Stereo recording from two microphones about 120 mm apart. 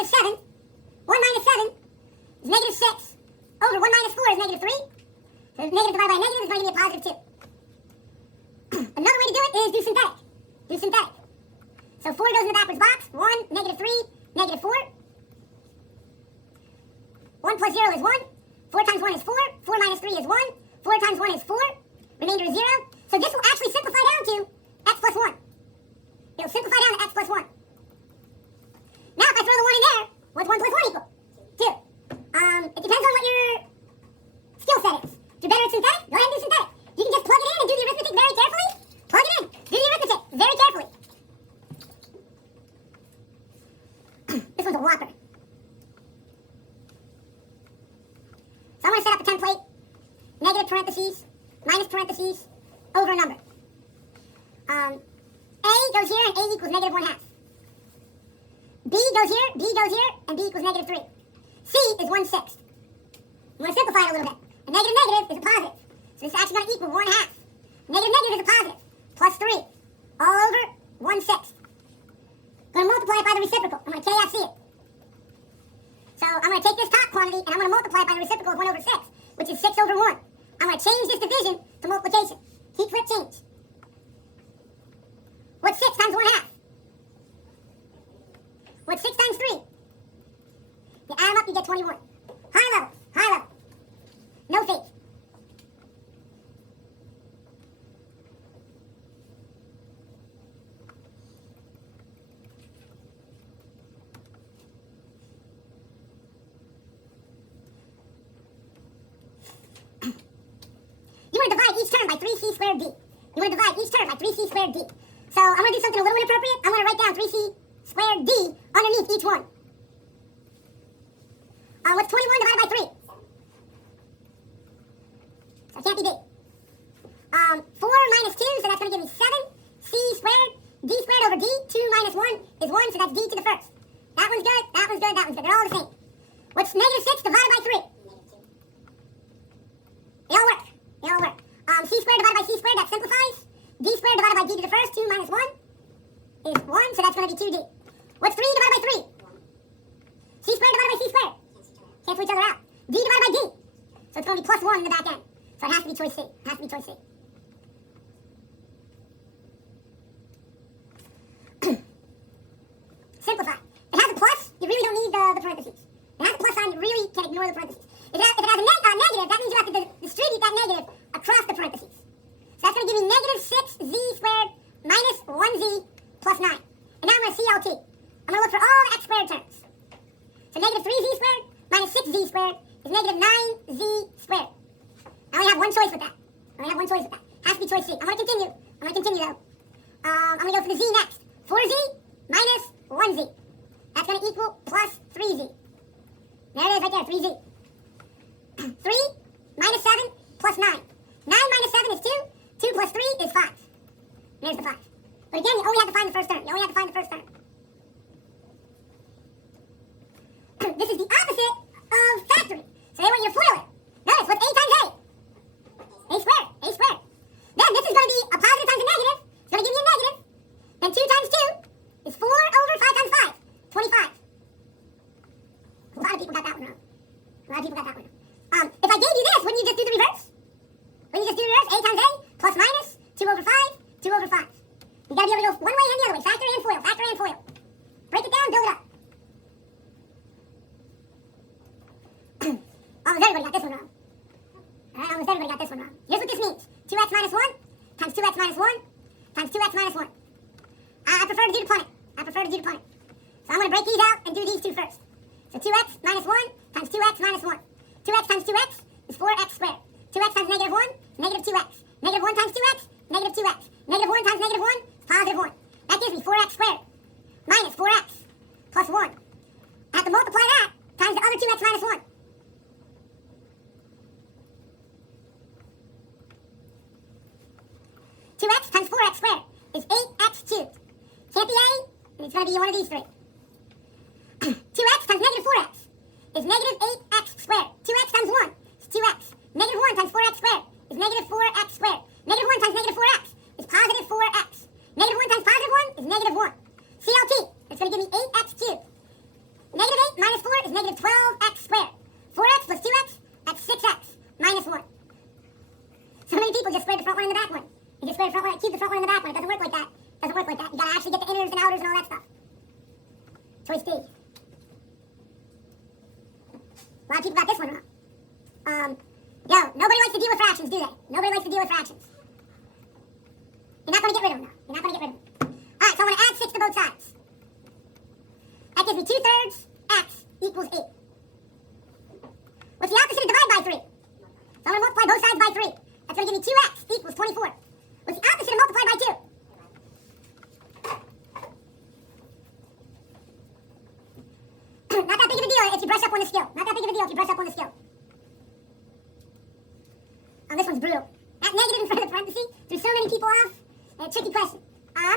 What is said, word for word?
seven. one minus seven is negative six. Over one minus four is negative three. So negative divided by negative is going to give me a positive two. Another way to do it is do synthetic. Do synthetic. So four goes in the backwards box. one, negative three, negative four. one plus zero is one. four times one is four. four minus three is one. four times one is four. Remainder is zero. So this will actually simplify down to x plus one. It'll simplify down to x plus one. Now if I throw the one in there, what's one plus one equal? two. Um, it depends on what your skill set is. If you're better at synthetic, go ahead and do synthetic. You can just plug it in and do the arithmetic very carefully. Plug it in. Do the arithmetic very carefully. This one's a whopper. So I'm going to set up a template. Negative parentheses, minus parentheses, over a number. Um, A goes here and A equals negative one half. B goes here, B goes here, and B equals negative three. C is one sixth. I'm going to simplify it a little bit. A negative negative is a positive. So this is actually going to equal one half. Negative negative is a positive. Plus three. All over one sixth. I'm going to multiply it by the reciprocal. I'm going to K F C it. So I'm going to take this top quantity and I'm going to multiply it by the reciprocal of one over six, which is six over one. I'm going to change this division to multiplication. Keep flip change. What's six times one half? What's six times three? You add them up, you get twenty-one. High level, high level. No faith. You want to divide each term by three c squared d. You want to divide each term by three c squared d. So I'm going to do something a little inappropriate. I'm going to write down three c squared d underneath each one. Uh, what's twenty-one divided by three? So it can't be b. Um, four minus two, so that's going to give me seven. C squared, d squared over d. two minus one is one, so that's d to the first. That one's good, that one's good, that one's good. They're all the same. What's negative six divided by three? They all work. They all work. Um, c squared divided by c squared, that simplifies. D squared divided by d to the first, two minus one is one, so that's going to be two d. What's three divided by three? C squared divided by c squared. Cancel each other out. D divided by d. So it's going to be plus one in the back end. So it has to be choice C. It has to be choice C. Simplify. If it has a plus, you really don't need the, the parentheses. If it has a plus sign, you really can ignore the parentheses. If it has, if it has a neg uh, negative, that means you have to distribute that negative across the parentheses. So that's going to give me negative six z squared minus one z plus nine. And now I'm going to C L T. I'm going to look for all the x squared terms. So negative three z squared minus six z squared is negative nine z squared. I only have one choice with that. I only have one choice with that. Has to be choice C. I'm going to continue. I'm going to continue though. Um, I'm going to go for the z next. four z minus one z. That's going to equal plus three z. There it is right there, three z. three minus seven plus nine. nine minus seven is two. two plus three is five. And there's the five. But again, you only have to find the first term. You only have to find the first term. This is the opposite of factoring. So they want you to FOIL it. Notice, what's a times a? A squared. A squared. Then this is going to be a positive times a negative. It's going to give you a negative. Then two times two is four over five times five. twenty-five. A lot of people got that one wrong. A lot of people got that one wrong. Um, if I gave you this, wouldn't you just do the reverse? Wouldn't you just do the reverse? A times a plus minus two over five. two over five. You got to be able to go one way and the other way. Factor and FOIL. Factor and FOIL. Break it down, build it up. Almost everybody got this one wrong. Alright, almost everybody got this one wrong. Here's what this means. two x minus one times two x minus one times two x minus one. I, I prefer to do the punnet. I prefer to do the punnet. So I'm going to break these out and do these two first. So two x minus one times two x minus one. two x times two x is four x squared. two x times negative one is negative two x. Negative one times two x, negative two x. Negative one times negative one is positive one. That gives me four x squared minus four x plus one. I have to multiply that times the other two x minus one. two x times four x squared is eight x cubed. Can't be a, and it's going to be one of these three. two x times negative four x is negative eight x squared. two x times one is two x. Negative one times four x squared is negative four x squared. Negative one times negative four x is positive four x. Negative one times positive one is negative one. C L T, it's going to give me eight x cubed. Negative eight minus four is negative twelve x squared. four x plus two x, that's six x minus one. So many people just squared the front one and the back one. You just square the front one, cube the front one and the back one. It doesn't work like that. It doesn't work like that. You got to actually get the inners and outers and all that stuff. Choice D. A lot of people got this one wrong. Um, yo, nobody likes to deal with fractions, do they? Nobody likes to deal with fractions. You're not going to get rid of them, though. You're not going to get rid of them. All right, so I want to add six to both sides. That gives me two thirds x equals eight. What's the opposite of divide by three? So I'm going to multiply both sides by three. That's going to give me two x equals twenty-four. What's the opposite of multiply by two? Not that big of a deal if you brush up on the skill. Not that big of a deal if you brush up on the skill. Oh, this one's brutal. That negative in front of the parenthesis threw so many people off. A tricky question.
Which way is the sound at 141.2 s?
20° left (ahead or behind).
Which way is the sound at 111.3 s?
20° left (ahead or behind).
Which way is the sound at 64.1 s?
20° left (ahead or behind).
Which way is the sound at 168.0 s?
20° left (ahead or behind).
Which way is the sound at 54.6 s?
20° left (ahead or behind).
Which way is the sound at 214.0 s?
20° left (ahead or behind).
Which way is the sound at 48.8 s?
20° left (ahead or behind).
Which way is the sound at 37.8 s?
20° left (ahead or behind).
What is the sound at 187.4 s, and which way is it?
A woman's voice, 15° left (ahead or behind).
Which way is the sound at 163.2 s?
20° left (ahead or behind).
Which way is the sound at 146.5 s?
20° left (ahead or behind).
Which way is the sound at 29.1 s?
20° left (ahead or behind).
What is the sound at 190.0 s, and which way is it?
A woman's voice, 20° left (ahead or behind).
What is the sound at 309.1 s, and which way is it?
A woman's voice, 25° left (ahead or behind).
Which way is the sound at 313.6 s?
20° left (ahead or behind).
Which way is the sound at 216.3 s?
20° left (ahead or behind).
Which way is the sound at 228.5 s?
20° left (ahead or behind).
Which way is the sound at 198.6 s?
20° left (ahead or behind).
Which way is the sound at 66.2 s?
15° left (ahead or behind).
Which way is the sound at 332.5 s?
20° left (ahead or behind).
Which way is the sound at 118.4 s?
20° left (ahead or behind).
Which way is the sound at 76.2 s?
20° left (ahead or behind).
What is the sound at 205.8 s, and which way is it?
Speech, 20° left (ahead or behind).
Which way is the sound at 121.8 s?
20° left (ahead or behind).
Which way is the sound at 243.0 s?
15° left (ahead or behind).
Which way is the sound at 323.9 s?
20° left (ahead or behind).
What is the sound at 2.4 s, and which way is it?
A woman's voice, 20° left (ahead or behind).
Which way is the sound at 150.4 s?
20° left (ahead or behind).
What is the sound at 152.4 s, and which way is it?
A woman's voice, 20° left (ahead or behind).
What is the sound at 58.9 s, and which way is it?
A woman's voice, 20° left (ahead or behind).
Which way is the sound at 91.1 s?
20° left (ahead or behind).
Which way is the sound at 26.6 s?
20° left (ahead or behind).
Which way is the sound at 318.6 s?
20° left (ahead or behind).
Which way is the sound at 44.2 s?
20° left (ahead or behind).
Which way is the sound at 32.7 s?
20° left (ahead or behind).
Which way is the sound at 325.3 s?
20° left (ahead or behind).